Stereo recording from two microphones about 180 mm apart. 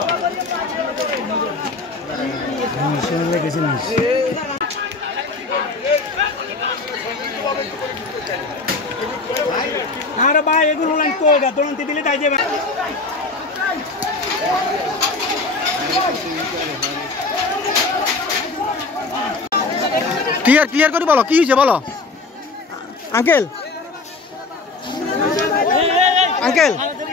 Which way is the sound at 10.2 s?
45° left (ahead or behind).